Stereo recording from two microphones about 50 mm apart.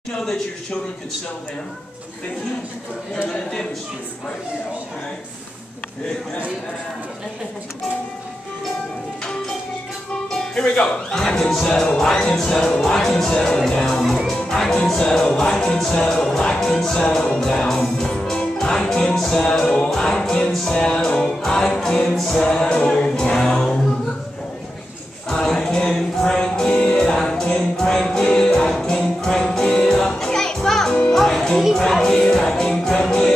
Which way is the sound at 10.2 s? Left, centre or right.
Centre.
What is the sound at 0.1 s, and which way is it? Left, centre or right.
Music, centre.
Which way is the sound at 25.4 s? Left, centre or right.
Centre.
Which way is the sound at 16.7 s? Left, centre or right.
Centre.